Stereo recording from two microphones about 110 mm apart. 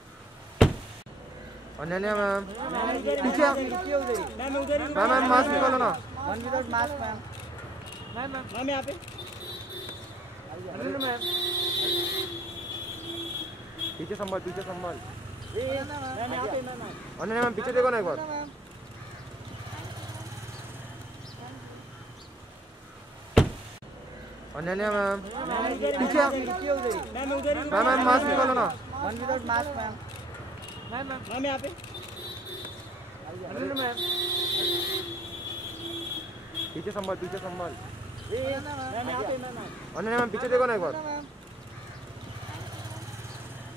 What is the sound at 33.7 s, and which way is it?
Speech, 40° right (ahead or behind).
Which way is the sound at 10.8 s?
45° right (ahead or behind).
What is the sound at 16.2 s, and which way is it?
Speech, 55° right (ahead or behind).